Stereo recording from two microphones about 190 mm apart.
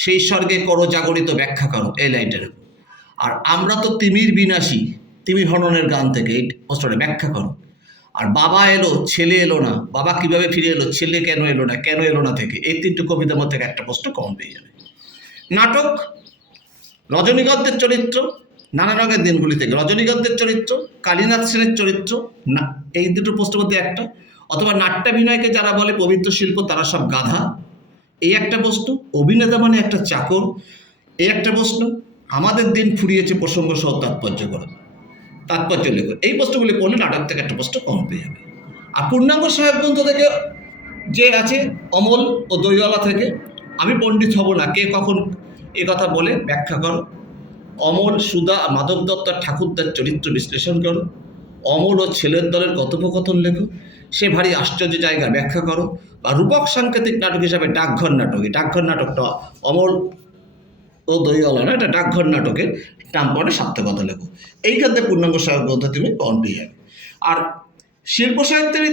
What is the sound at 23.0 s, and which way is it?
A man's voice, 75° right (ahead or behind).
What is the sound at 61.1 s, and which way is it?
A man's voice, 65° right (ahead or behind).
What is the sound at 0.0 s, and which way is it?
A man's voice, 65° right (ahead or behind).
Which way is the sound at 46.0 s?
65° right (ahead or behind).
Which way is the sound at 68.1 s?
55° right (ahead or behind).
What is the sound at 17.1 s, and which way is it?
A man's voice, 65° right (ahead or behind).